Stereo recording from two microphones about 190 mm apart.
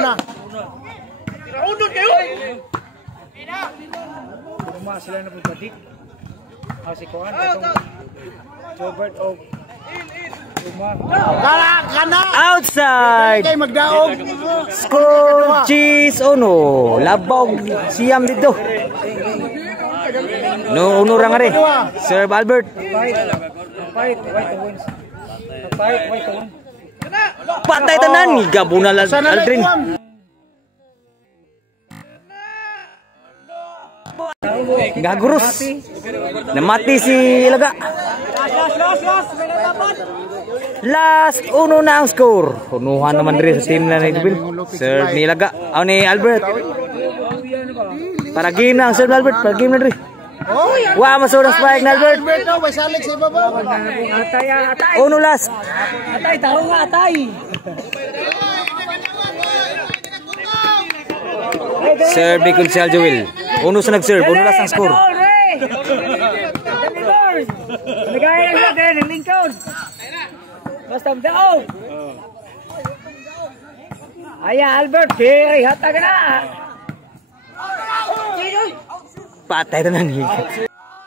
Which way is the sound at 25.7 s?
40° right (ahead or behind).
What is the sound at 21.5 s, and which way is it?
Speech, 20° left (ahead or behind).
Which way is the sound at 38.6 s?
35° left (ahead or behind).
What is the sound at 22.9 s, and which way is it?
A man's voice, 50° right (ahead or behind).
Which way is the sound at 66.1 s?
45° right (ahead or behind).